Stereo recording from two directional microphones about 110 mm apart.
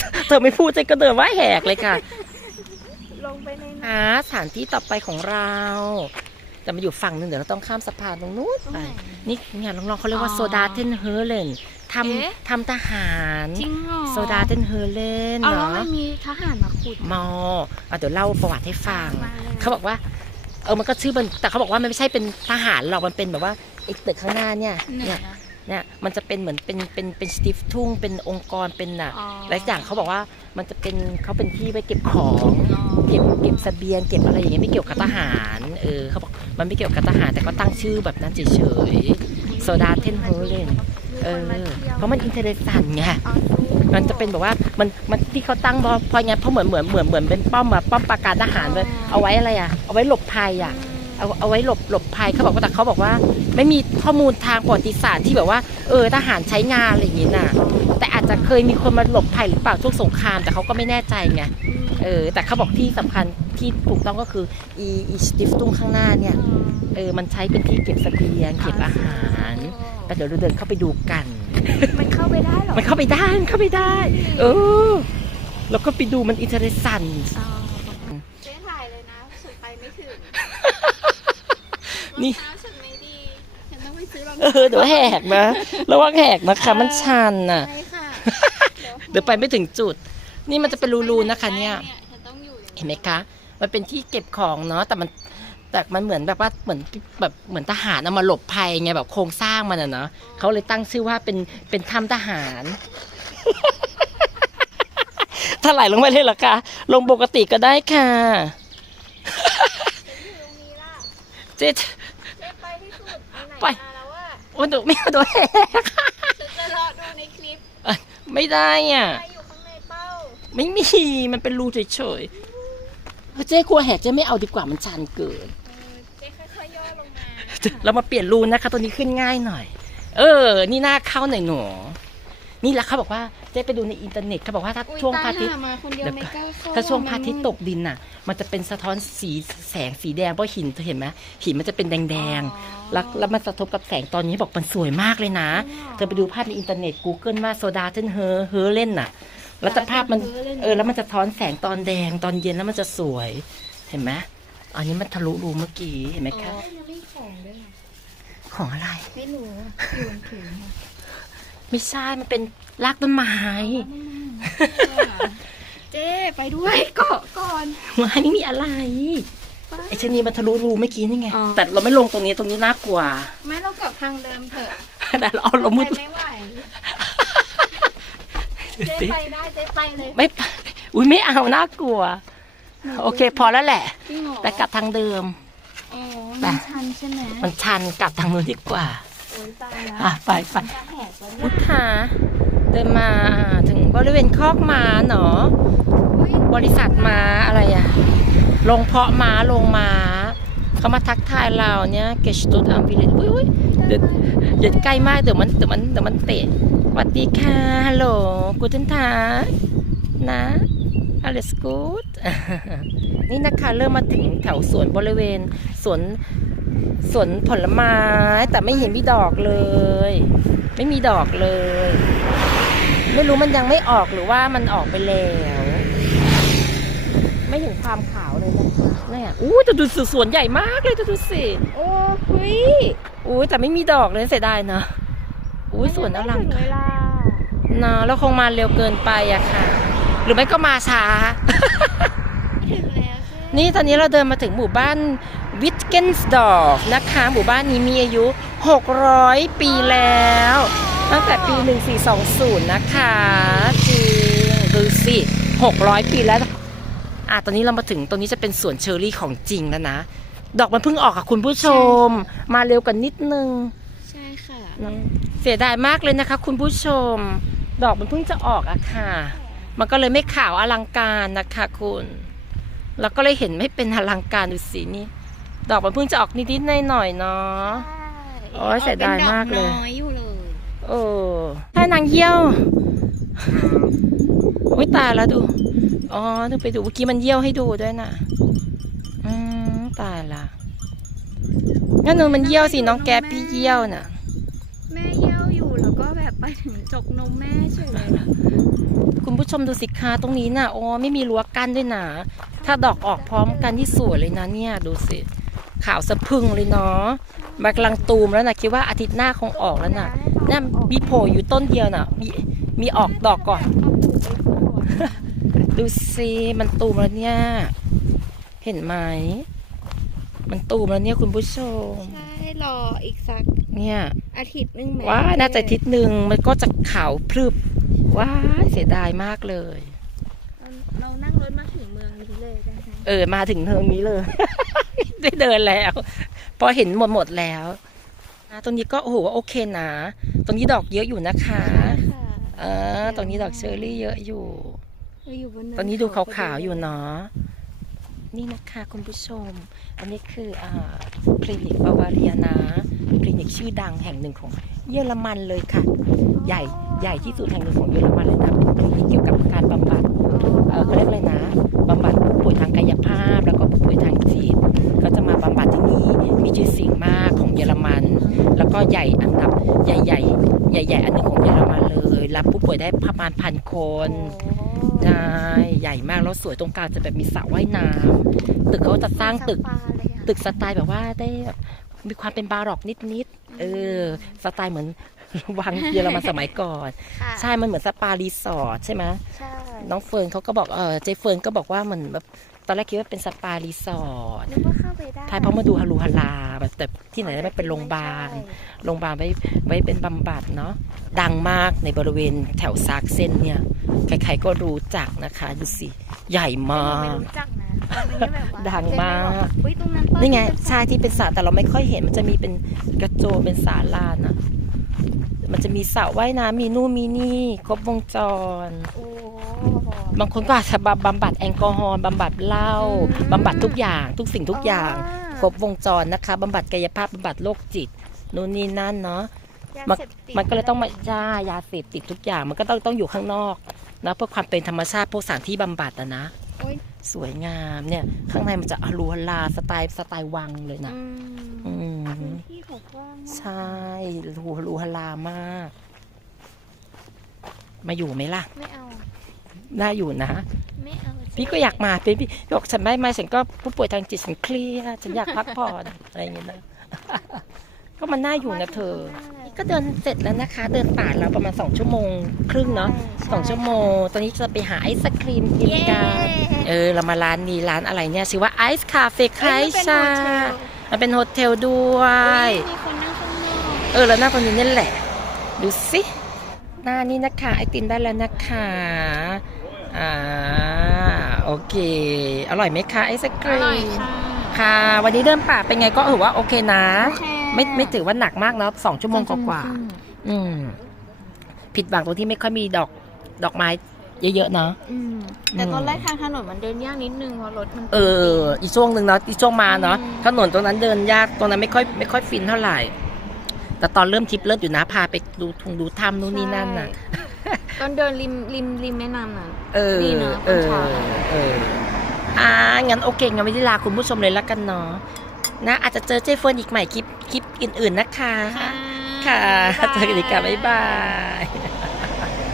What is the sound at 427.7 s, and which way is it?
Speech, 10° right (ahead or behind).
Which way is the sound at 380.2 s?
5° right (ahead or behind).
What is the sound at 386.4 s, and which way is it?
Speech, 5° right (ahead or behind).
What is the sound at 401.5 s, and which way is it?
Speech, 15° right (ahead or behind).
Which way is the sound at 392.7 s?
10° right (ahead or behind).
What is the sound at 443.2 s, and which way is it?
Speech, 25° right (ahead or behind).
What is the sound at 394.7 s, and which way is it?
Speech, 15° left (ahead or behind).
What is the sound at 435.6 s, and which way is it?
Speech, 20° right (ahead or behind).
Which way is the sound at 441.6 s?
50° right (ahead or behind).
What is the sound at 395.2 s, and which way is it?
Speech, 10° right (ahead or behind).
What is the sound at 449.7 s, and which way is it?
Speech, 20° right (ahead or behind).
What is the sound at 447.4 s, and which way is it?
Speech, 10° right (ahead or behind).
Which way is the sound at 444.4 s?
40° right (ahead or behind).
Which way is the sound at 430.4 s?
15° right (ahead or behind).